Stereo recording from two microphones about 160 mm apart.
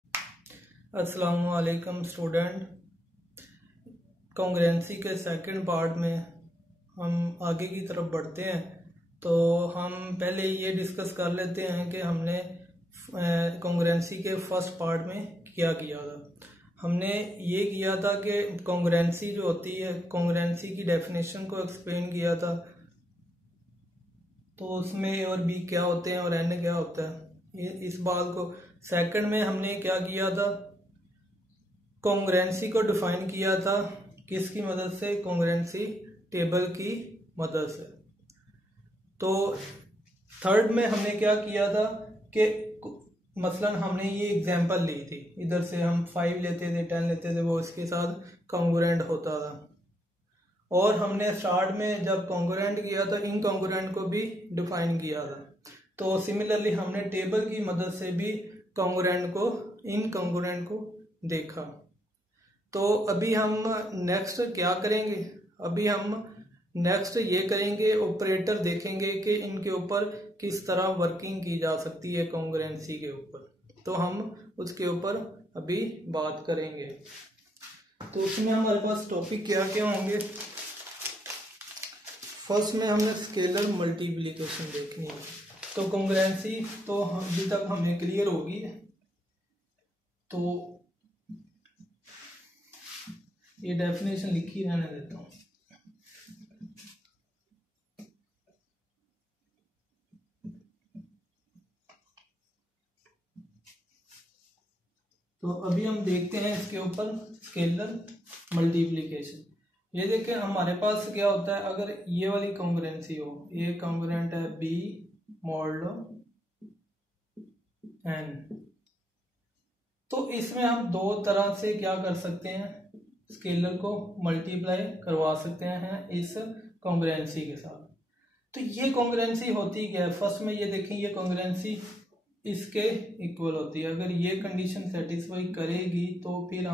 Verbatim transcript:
अस्सलामुअलैकुम student, congruency के second part में हम आगे की तरफ बढ़ते हैं। तो हम पहले ये डिस्कस कर लेते हैं कि हमने कॉन्ग्रुएंसी के फर्स्ट पार्ट में क्या किया था। हमने ये किया था कि कॉन्ग्रुएंसी जो होती है, कॉन्ग्रुएंसी की डेफिनेशन को एक्सप्लेन किया था। तो उसमें ए और बी क्या होते हैं और एन क्या होता है, इस बात को। सेकंड में हमने क्या किया था, कॉन्ग्रुएंसी को डिफाइन किया था किसकी मदद से, कॉन्ग्रुएंसी टेबल की मदद से। तो थर्ड में हमने क्या किया था कि मसलन हमने ये एग्जांपल ली थी, इधर से हम फाइव लेते थे, टेन लेते थे, वो इसके साथ कॉन्ग्रुएंट होता था। और हमने स्टार्ट में जब कॉन्ग्रुएंट किया था, इनकॉन्ग्रुएंट को भी डिफाइन किया था। तो सिमिलरली हमने टेबल की मदद से भी कॉन्ग्रुएंट को, इनकॉन्ग्रुएंट को देखा। तो अभी हम नेक्स्ट क्या करेंगे, अभी हम नेक्स्ट ये करेंगे, ऑपरेटर देखेंगे कि इनके ऊपर किस तरह वर्किंग की जा सकती है कॉन्ग्रुएंसी के ऊपर। तो हम उसके ऊपर अभी बात करेंगे। तो उसमें हमारे पास टॉपिक क्या क्या होंगे। फर्स्ट में हमने स्केलर मल्टीप्लिकेशन देखनी है। तो कॉन्ग्रुएंसी तो अभी तक हमें क्लियर होगी। तो ये डेफिनेशन लिखी रहने देता हूं। तो अभी हम देखते हैं इसके ऊपर स्केलर मल्टीप्लिकेशन। ये देखें हमारे पास क्या होता है, अगर ये वाली कॉन्ग्रुएंसी हो, ये कॉन्ग्रुएंट है बी मॉडलो एन, तो इसमें हम दो तरह से क्या कर सकते हैं, स्केलर को मल्टीप्लाई करवा सकते हैं इस कॉन्ग्रुएंसी के साथ। तो ये कॉन्ग्रुएंसी होती क्या है, फर्स्ट में ये देखें, ये कॉन्ग्रुएंसी इसके इक्वल होती है। अगर ये कंडीशन सेटिस्फाई करेगी तो फिर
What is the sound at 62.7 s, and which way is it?
A man's voice, 20° right (ahead or behind).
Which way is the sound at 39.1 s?
20° right (ahead or behind).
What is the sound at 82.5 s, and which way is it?
Speech, 25° right (ahead or behind).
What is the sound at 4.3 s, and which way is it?
Speech, 15° right (ahead or behind).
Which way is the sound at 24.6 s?
15° right (ahead or behind).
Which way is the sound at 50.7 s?
15° right (ahead or behind).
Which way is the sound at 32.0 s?
15° right (ahead or behind).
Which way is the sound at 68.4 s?
20° right (ahead or behind).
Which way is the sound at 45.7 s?
10° right (ahead or behind).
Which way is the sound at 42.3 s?
10° right (ahead or behind).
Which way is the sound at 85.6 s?
5° right (ahead or behind).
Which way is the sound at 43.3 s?
15° right (ahead or behind).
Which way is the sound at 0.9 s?
15° right (ahead or behind).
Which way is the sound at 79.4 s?
15° right (ahead or behind).